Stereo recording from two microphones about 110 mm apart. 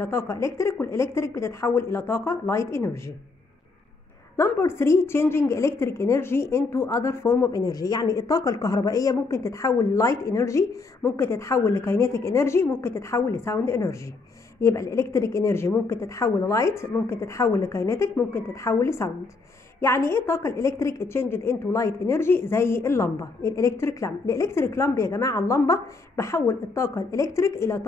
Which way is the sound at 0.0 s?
25° left (ahead or behind).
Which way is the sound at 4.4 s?
25° left (ahead or behind).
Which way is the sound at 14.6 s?
25° left (ahead or behind).